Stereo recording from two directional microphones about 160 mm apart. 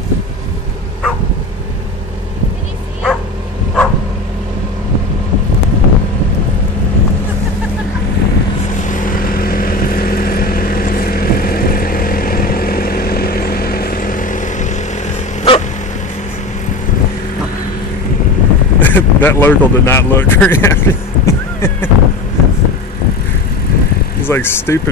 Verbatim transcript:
That local did not look very happy. He's like stupid.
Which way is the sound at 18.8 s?
10° left (ahead or behind).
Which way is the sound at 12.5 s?
65° left (ahead or behind).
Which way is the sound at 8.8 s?
55° left (ahead or behind).